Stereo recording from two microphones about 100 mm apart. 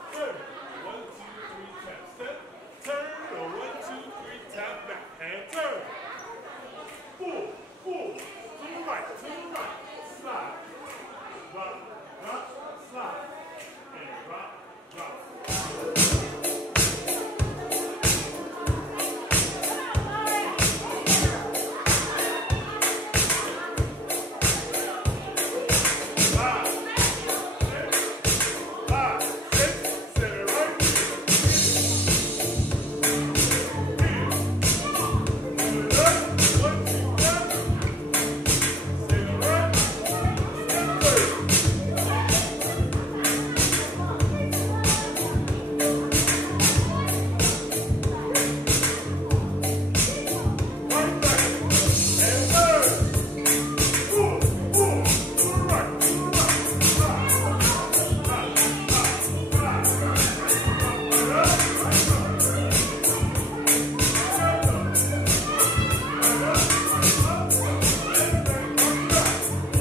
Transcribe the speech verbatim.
Turn. One, two, three, tap. Step. Turn. One, two, three, tap back. And turn. Pull. Pull. To the right. To the right. Slide. Drop. Drop. Slide. And drop. Drop.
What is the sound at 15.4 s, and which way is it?
Music, 20° left (ahead or behind).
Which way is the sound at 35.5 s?
20° left (ahead or behind).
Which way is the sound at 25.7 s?
20° left (ahead or behind).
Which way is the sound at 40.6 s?
15° left (ahead or behind).